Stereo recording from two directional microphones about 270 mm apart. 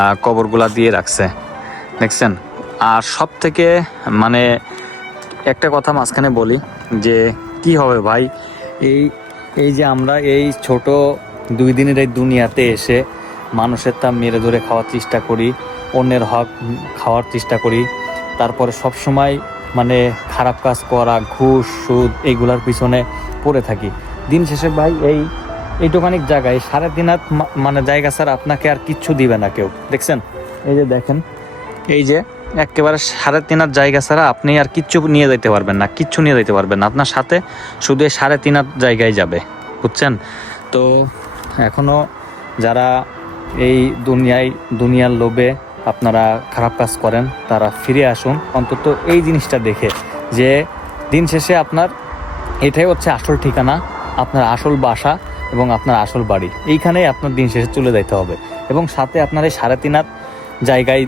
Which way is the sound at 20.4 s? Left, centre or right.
Centre.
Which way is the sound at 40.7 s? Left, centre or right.
Left.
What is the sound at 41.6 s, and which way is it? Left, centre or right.
Speech, left.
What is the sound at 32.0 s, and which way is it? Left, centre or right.
Speech, centre.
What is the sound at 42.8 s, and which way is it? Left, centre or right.
Speech, centre.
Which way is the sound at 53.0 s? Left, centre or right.
Centre.